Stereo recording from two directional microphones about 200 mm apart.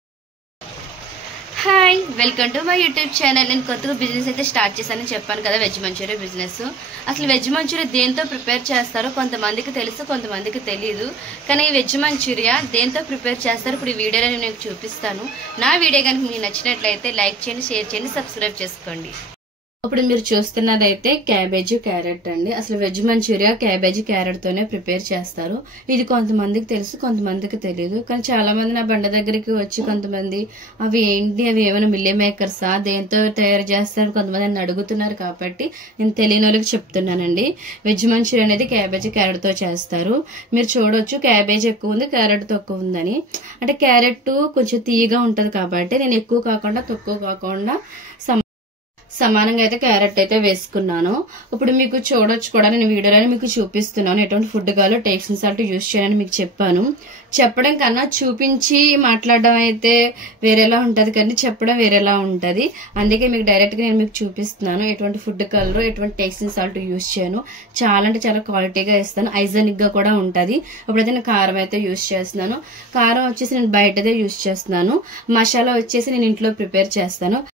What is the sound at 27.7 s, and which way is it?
A woman's voice, 45° right (ahead or behind).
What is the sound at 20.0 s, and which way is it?
A woman's voice, 45° right (ahead or behind).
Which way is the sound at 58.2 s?
45° right (ahead or behind).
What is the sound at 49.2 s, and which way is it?
A woman's voice, 45° right (ahead or behind).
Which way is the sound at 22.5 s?
45° right (ahead or behind).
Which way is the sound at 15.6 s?
5° left (ahead or behind).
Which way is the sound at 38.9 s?
45° right (ahead or behind).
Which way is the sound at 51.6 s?
45° right (ahead or behind).